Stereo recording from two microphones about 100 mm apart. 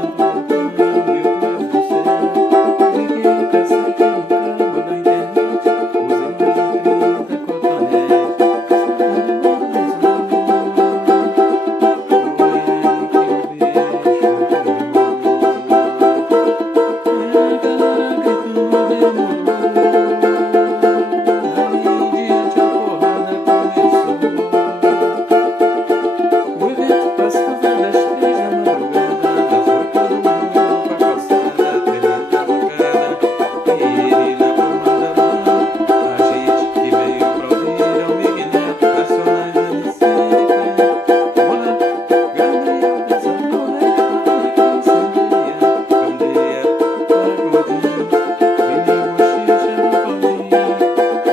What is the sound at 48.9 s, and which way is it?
Music, 30° right (ahead or behind).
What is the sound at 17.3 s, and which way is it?
Music, 25° right (ahead or behind).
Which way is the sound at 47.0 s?
25° right (ahead or behind).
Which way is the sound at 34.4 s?
25° right (ahead or behind).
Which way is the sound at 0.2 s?
25° right (ahead or behind).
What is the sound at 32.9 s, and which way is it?
Music, 20° right (ahead or behind).